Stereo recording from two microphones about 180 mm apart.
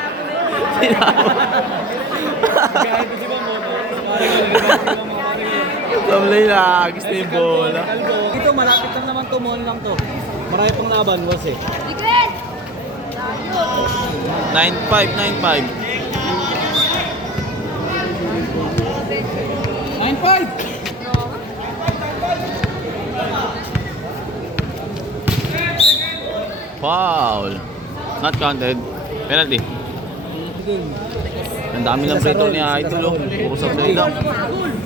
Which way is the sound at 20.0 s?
35° left (ahead or behind).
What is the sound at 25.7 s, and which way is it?
Basketball bounce, 35° left (ahead or behind).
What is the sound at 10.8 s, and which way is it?
Speech, 70° right (ahead or behind).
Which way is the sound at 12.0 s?
30° right (ahead or behind).